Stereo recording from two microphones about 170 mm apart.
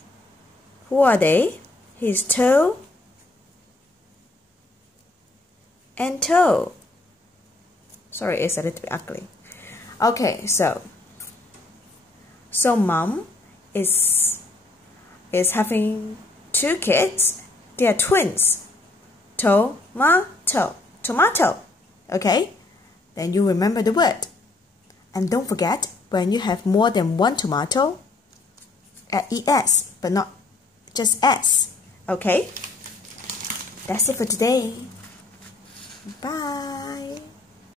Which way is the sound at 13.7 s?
10° left (ahead or behind).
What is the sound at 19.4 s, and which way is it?
A woman's voice, 10° left (ahead or behind).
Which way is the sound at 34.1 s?
20° left (ahead or behind).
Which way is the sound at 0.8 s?
10° left (ahead or behind).